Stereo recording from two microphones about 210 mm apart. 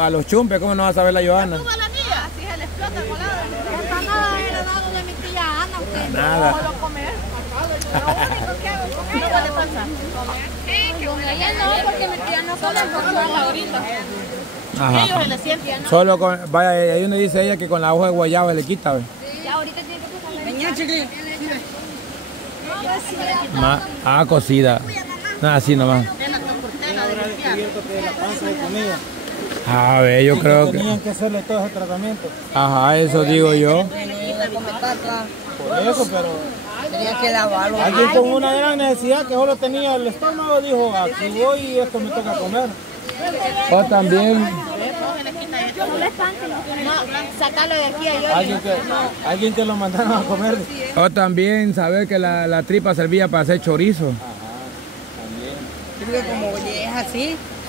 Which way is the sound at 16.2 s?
10° right (ahead or behind).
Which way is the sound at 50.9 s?
60° right (ahead or behind).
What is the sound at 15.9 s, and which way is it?
A man's voice, 25° right (ahead or behind).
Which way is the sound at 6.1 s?
35° left (ahead or behind).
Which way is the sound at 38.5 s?
35° right (ahead or behind).